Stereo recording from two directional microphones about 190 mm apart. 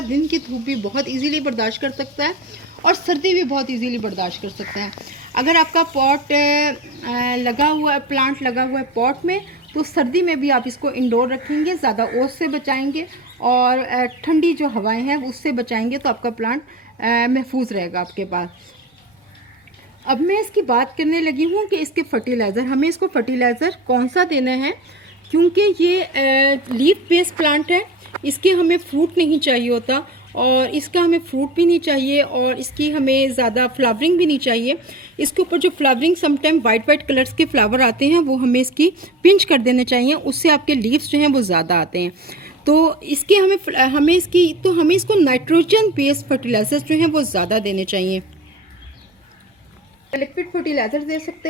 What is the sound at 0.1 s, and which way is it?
Speech, 65° right (ahead or behind).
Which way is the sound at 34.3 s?
50° right (ahead or behind).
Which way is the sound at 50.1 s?
50° left (ahead or behind).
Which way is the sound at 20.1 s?
45° right (ahead or behind).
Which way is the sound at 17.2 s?
50° right (ahead or behind).